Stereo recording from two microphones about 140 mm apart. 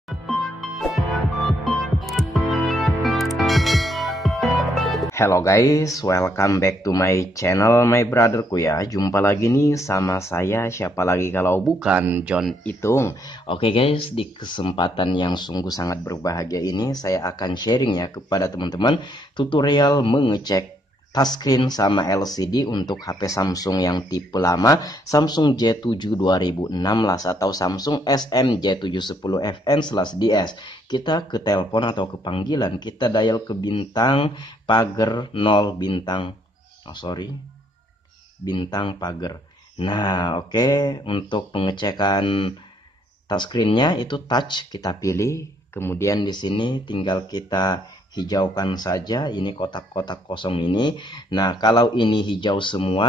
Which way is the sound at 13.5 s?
40° left (ahead or behind).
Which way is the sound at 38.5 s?
30° left (ahead or behind).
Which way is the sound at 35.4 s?
35° left (ahead or behind).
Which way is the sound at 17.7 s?
30° left (ahead or behind).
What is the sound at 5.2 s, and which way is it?
Speech, 20° left (ahead or behind).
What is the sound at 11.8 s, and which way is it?
Speech, 10° right (ahead or behind).